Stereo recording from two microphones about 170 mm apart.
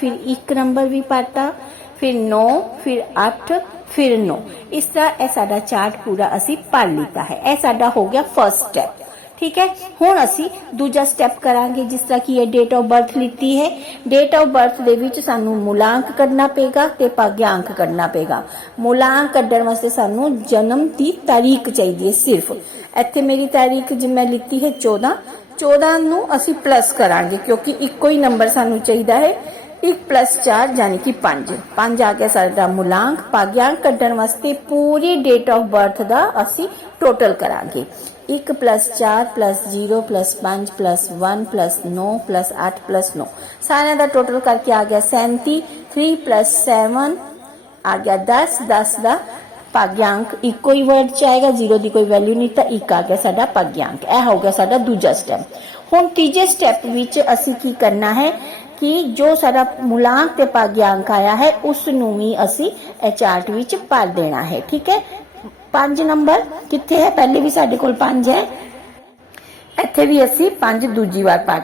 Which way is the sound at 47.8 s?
20° right (ahead or behind).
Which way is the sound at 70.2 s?
10° right (ahead or behind).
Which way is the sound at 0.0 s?
10° left (ahead or behind).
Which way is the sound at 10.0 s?
5° left (ahead or behind).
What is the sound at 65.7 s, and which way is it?
A woman's voice, 20° right (ahead or behind).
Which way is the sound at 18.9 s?
20° right (ahead or behind).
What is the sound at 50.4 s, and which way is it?
A woman's voice, 30° right (ahead or behind).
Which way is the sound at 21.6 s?
15° right (ahead or behind).